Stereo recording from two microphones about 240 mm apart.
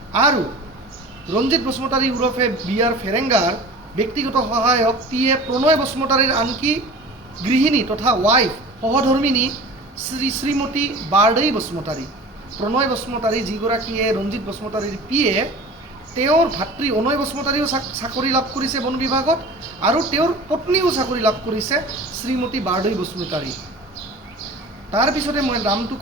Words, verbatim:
আৰু ৰঞ্জিত বসুমতাৰী ওৰফে B R ফেৰেংগাৰ ব্যক্তিগত সহায়ক পি এ প্ৰণয় বসুমতাৰীৰ আনকি গৃহিণী তথা ৱাইফ সহধৰ্মিনী শ্ৰী শ্ৰীমতী বাৰদৈ বসুমতাৰী। প্ৰণয় বসুমতাৰী যিগৰাকীয়ে ৰঞ্জিত বসুমতাৰীৰ পি এ, তেওঁৰ ভাতৃ অনয় বসুমতাৰীও চাকৰি লাভ কৰিছে বন বিভাগত আৰু তেওঁৰ পত্নীও চাকৰি লাভ কৰিছে শ্ৰীমতী বাৰদৈ বসুমতাৰী। তাৰপিছতে মই নামটো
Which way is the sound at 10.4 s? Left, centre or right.
Right.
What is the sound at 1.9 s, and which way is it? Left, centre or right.
A man's voice, right.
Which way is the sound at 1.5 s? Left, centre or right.
Centre.